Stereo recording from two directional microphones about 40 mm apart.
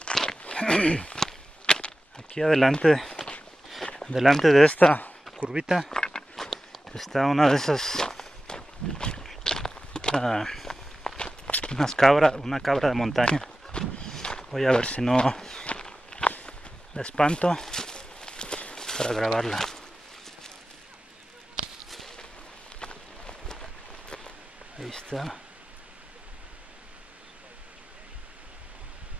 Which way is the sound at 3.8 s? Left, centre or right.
Left.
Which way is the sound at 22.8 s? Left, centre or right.
Left.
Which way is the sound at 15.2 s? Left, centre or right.
Centre.